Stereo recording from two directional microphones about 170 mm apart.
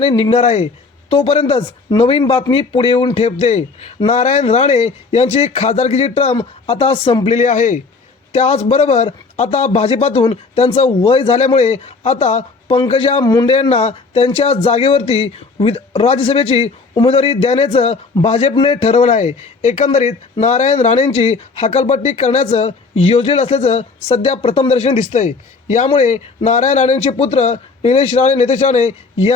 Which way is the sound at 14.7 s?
35° left (ahead or behind).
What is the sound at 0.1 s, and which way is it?
Speech, 35° left (ahead or behind).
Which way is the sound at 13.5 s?
35° left (ahead or behind).